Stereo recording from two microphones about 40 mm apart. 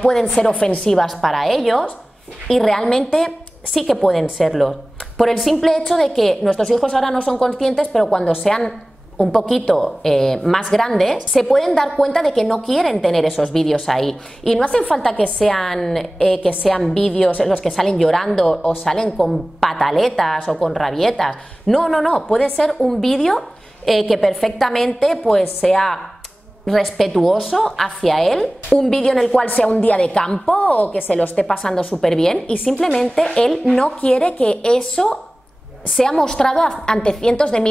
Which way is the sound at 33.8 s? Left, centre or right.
Left.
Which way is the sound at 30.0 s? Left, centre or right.
Left.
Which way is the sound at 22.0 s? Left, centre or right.
Centre.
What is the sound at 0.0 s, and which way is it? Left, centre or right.
A woman's voice, centre.